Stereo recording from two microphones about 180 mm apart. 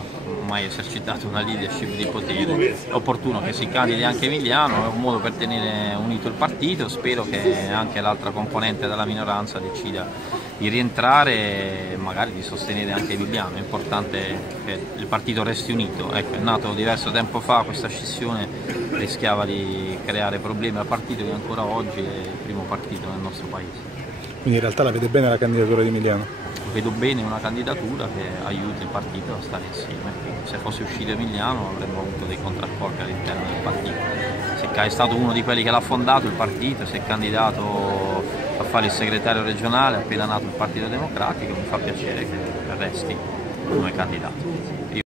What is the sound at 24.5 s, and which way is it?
Speech, 35° right (ahead or behind).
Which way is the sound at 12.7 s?
60° right (ahead or behind).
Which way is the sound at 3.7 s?
Centre (ahead or behind).